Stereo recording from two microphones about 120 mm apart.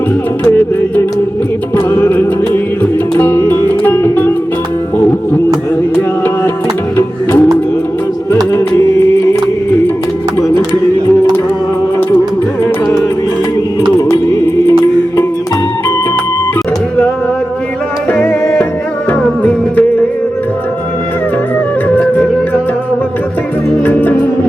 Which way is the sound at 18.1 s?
15° left (ahead or behind).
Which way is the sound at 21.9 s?
10° left (ahead or behind).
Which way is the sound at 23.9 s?
15° left (ahead or behind).